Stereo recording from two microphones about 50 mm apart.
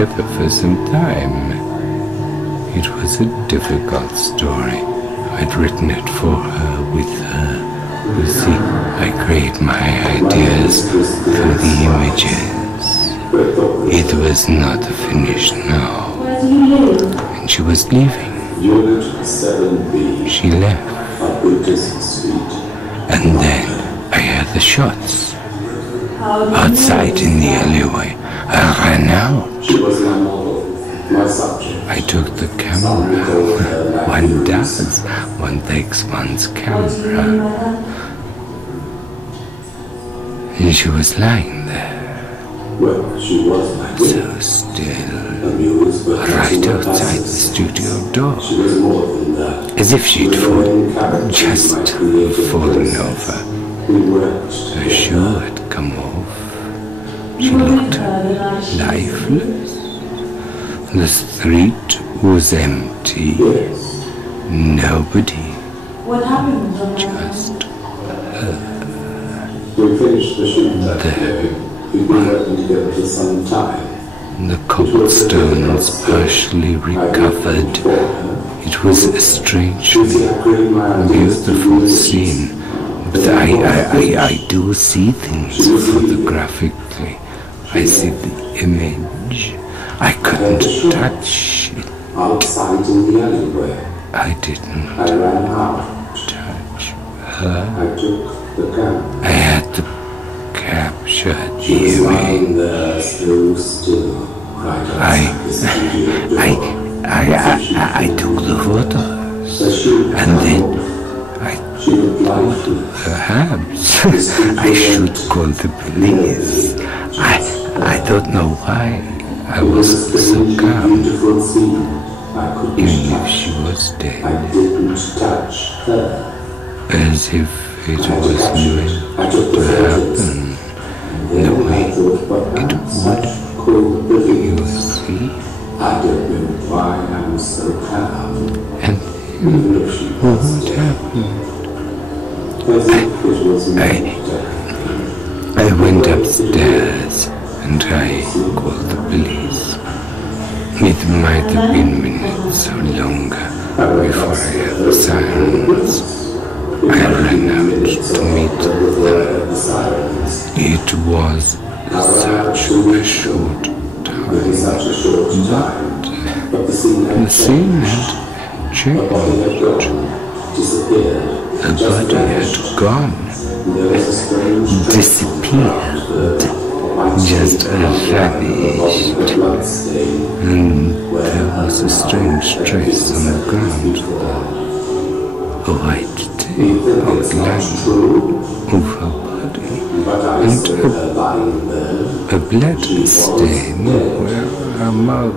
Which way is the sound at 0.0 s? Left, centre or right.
Right.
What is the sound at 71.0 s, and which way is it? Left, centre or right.
Speech, right.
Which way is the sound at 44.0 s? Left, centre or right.
Right.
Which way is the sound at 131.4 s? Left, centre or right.
Right.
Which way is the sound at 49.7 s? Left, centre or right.
Right.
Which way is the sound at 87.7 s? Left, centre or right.
Right.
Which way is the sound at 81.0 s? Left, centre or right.
Right.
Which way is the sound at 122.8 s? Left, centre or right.
Right.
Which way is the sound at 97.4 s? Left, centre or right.
Right.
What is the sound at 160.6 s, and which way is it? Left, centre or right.
Speech, right.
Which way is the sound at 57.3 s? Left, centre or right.
Right.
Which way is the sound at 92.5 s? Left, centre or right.
Centre.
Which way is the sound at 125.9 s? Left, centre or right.
Left.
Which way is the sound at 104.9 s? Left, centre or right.
Right.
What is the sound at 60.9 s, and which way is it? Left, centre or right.
Speech, right.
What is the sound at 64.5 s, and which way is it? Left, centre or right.
A man's voice, right.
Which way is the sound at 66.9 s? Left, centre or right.
Right.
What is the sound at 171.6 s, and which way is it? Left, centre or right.
Speech, right.